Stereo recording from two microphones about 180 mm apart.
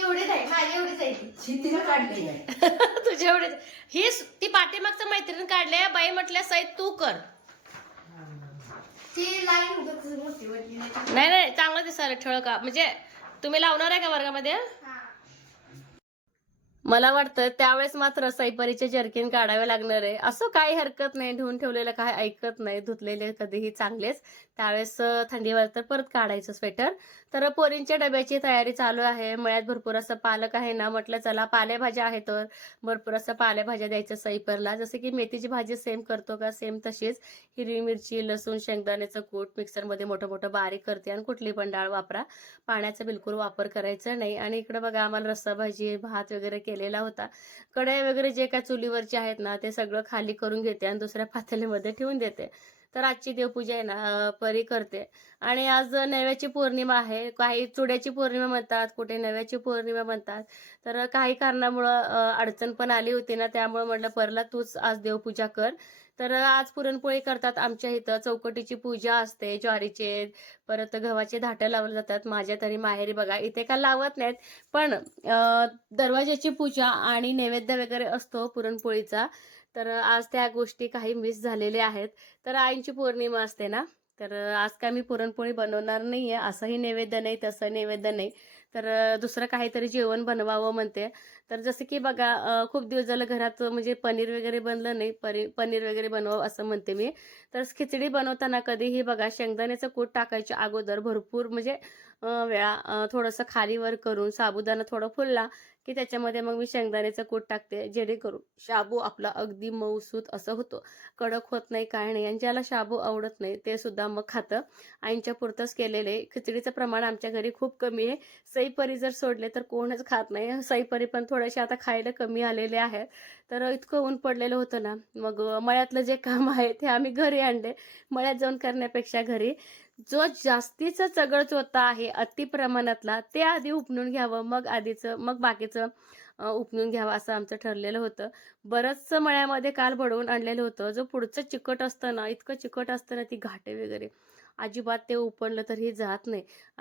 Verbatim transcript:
एवढीच आहे माझी एवढीच आहे ती तिनं काढली आहे तुझ्या एवढीच ही ती पाठीमागचं मैत्रीण काढले बाई म्हटल्या सई तू कर ती लाईन मोठी मोठी नाही नाही चांगलं दिसायला ठळक म्हणजे तुम्ही लावणार आहे का वर्गामध्ये मला वाटतं त्यावेळेस मात्र सईपरीचे जर्किन काढावे लागणार आहे असं काही हरकत नाही धुवून ठेवलेलं काही ऐकत नाही धुतलेले कधीही चांगलेच त्यावेळेस थंडीवर तर परत काढायचं स्वेटर तर पोरींच्या डब्याची तयारी चालू आहे मळ्यात भरपूर असं पालक आहे ना म्हटलं चला पालेभाज्या आहेत तर भरपूर असं पालेभाज्या द्यायचं सईपरला जसं की मेथीची भाजी सेम करतो का सेम तशीच हिरवी मिरची लसूण शेंगदाण्याचं कूट मिक्सरमध्ये मोठं मोठं बारीक करते आणि कुठली पण डाळ वापरा पाण्याचा बिलकुल वापर करायचा नाही आणि इकडे बघा आम्हाला रस्सा भाजी भात वगैरे केलेला होता कढई वगैरे जे काय चुलीवरचे आहेत ना ते सगळं खाली करून घेते आणि दुसऱ्या पातेल्यामध्ये ठेवून देते तर आजची देवपूजा आहे ना परी करते आणि आज नव्याची पौर्णिमा आहे काही चुड्याची पौर्णिमा म्हणतात कुठे नव्याची पौर्णिमा म्हणतात तर काही कारणामुळं अडचण पण आली होती ना त्यामुळे म्हटलं परला तूच आज देवपूजा कर तर आज पुरणपोळी करतात आमच्या इथं चौकटीची पूजा असते ज्वारीचे परत गव्हाचे धाटं लावले जातात माझ्या तरी माहेरी बघा इथे का लावत नाहीत पण दरवाजाची पूजा आणि नैवेद्य वगैरे असतो पुरणपोळीचा तर आज त्या गोष्टी काही मिस झालेल्या आहेत तर आईंची पौर्णिमा असते ना तर आज काय मी पुरणपोळी बनवणार नाहीये असंही नैवेद्य नाही तसं नैवेद्य नाही तर दुसरं काहीतरी जेवण बनवावं म्हणते तर जसं की बघा खूप दिवस झालं घरात म्हणजे पनीर वगैरे बनलं नाही परी पनीर वगैरे बनवावं असं म्हणते मी तर खिचडी बनवताना कधीही बघा शेंगदाण्याचं कूट टाकायच्या अगोदर भरपूर म्हणजे वेळा थोडंसं खालीवर करून साबुदाणा थोडं फुलला की त्याच्यामध्ये मग मी शेंगदाण्याचं कूट टाकते जेणेकरून शाबू आपला अगदी मऊसूत असं होतो कडक होत नाही काय नाही आणि ज्याला शाबू आवडत नाही ते सुद्धा मग खातं आईंच्या पुरतंच केलेले खिचडीचं प्रमाण आमच्या घरी खूप कमी आहे सईपरी जर सोडले तर कोणच खात नाही सईपरी पण थोडेसे आता खायला कमी आलेले आहेत तर इतकं ऊन पडलेलं होतं ना मग मळ्यातलं जे काम आहे ते आम्ही घरी आणले मळ्यात जाऊन करण्यापेक्षा घरी जो जास्तीचा चगळचोता आहे अति प्रमाणातला ते आधी उपणून घ्यावं मग आधीचं मग बाकीचं उपणून घ्यावं असं आमचं ठरलेलं होतं बरंचसं मळ्यामध्ये काल बडवून आणलेलं होतं जो पुढचं चिकट असतं ना इतकं चिकट असतं ना ती घाटे वगैरे अजिबात ते उपणलं तरी जात नाही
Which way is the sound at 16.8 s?
15° right (ahead or behind).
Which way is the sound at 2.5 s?
Centre (ahead or behind).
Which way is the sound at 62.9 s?
15° right (ahead or behind).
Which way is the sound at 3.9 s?
Centre (ahead or behind).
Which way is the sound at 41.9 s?
15° right (ahead or behind).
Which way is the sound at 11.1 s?
Centre (ahead or behind).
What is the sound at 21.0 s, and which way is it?
Speech, 15° right (ahead or behind).